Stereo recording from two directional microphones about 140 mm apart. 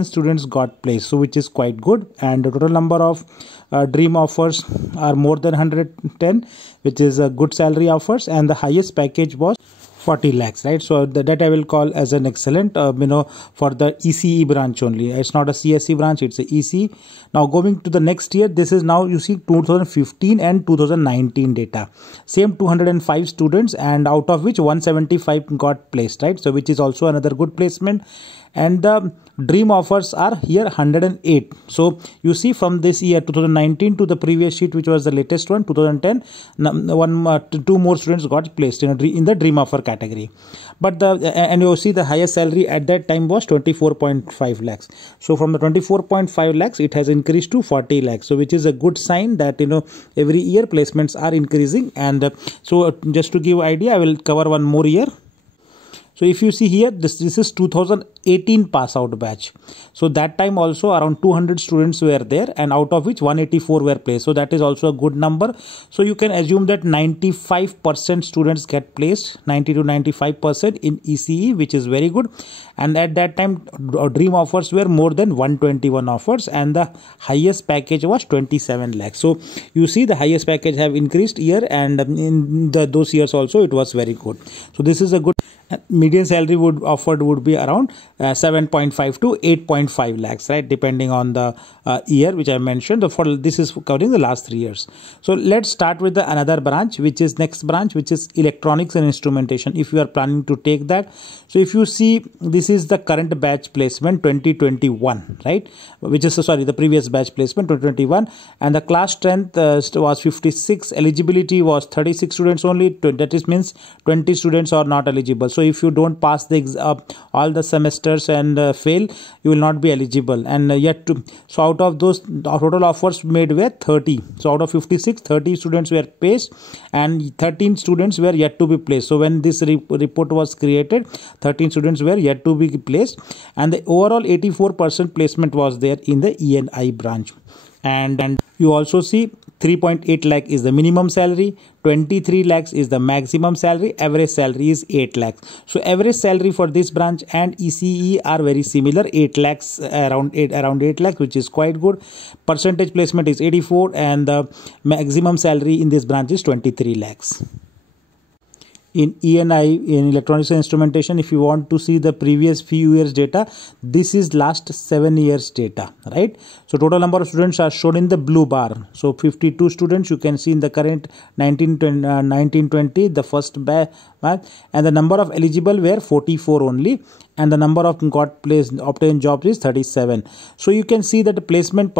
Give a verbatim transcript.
students got placed, so which is quite good. And the total number of uh, dream offers are more than one hundred ten, which is a good salary offers, and the highest package was forty lakhs, right? So the, that I will call as an excellent, uh, you know, for the E C E branch only. It's not a C S E branch, it's a E C E. Now going to the next year, this is now you see two thousand fifteen and two thousand nineteen data. Same two hundred five students, and out of which one seventy-five got placed, right? So which is also another good placement. And the dream offers are here one hundred eight. So you see from this year two thousand nineteen to the previous sheet, which was the latest one, two thousand ten, one uh, two more students got placed in a in the dream offer category. But the and you see the highest salary at that time was twenty-four point five lakhs. So from the twenty-four point five lakhs, it has increased to forty lakhs. So which is a good sign that, you know, every year placements are increasing. And uh, so uh, just to give idea, I will cover one more year. So if you see here, this, this is two thousand eighteen pass out batch. So that time also around two hundred students were there, and out of which one eighty-four were placed. So that is also a good number. So you can assume that ninety-five percent students get placed, ninety to ninety-five percent in E C E, which is very good. And at that time, dream offers were more than one twenty-one offers, and the highest package was twenty-seven lakhs. So you see the highest package have increased year, and in the, those years also it was very good. So this is a good. Median salary would offered would be around uh, seven point five to eight point five lakhs, right, depending on the uh, year which I mentioned. For this is covering the last three years. So let's start with the another branch, which is next branch, which is electronics and instrumentation, if you are planning to take that. So if you see, this is the current batch placement twenty twenty-one, right, which is sorry the previous batch placement twenty twenty-one, and the class strength uh, was fifty-six, eligibility was thirty-six students only. That is means twenty students are not eligible. So if you don't pass the uh, all the semesters and uh, fail, you will not be eligible. And uh, yet to so out of those total offers made were thirty. So out of fifty-six, thirty students were placed, and thirteen students were yet to be placed. So when this re report was created, thirteen students were yet to be placed, and the overall eighty-four percent placement was there in the E and I branch. And and you also see three point eight lakh is the minimum salary, twenty-three lakhs is the maximum salary, average salary is eight lakhs. So average salary for this branch and E C E are very similar, eight lakhs, around eight around eight lakhs, which is quite good. Percentage placement is eighty-four, and the maximum salary in this branch is twenty-three lakhs. In E and I, in electronics and instrumentation, if you want to see the previous few years data, this is last seven years data, right? So total number of students are shown in the blue bar. So fifty-two students you can see in the current nineteen twenty, the first batch, and the number of eligible were forty-four only, and the number of got placed obtained jobs is thirty-seven. So you can see that the placement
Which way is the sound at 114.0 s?
35° left (ahead or behind).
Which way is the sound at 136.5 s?
40° left (ahead or behind).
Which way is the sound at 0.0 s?
35° left (ahead or behind).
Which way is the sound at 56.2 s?
35° left (ahead or behind).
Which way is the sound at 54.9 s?
45° left (ahead or behind).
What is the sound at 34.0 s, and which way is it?
Speech, 30° left (ahead or behind).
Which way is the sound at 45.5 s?
30° left (ahead or behind).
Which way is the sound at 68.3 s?
35° left (ahead or behind).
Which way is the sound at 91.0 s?
40° left (ahead or behind).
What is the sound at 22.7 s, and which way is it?
Speech, 35° left (ahead or behind).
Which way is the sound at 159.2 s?
35° left (ahead or behind).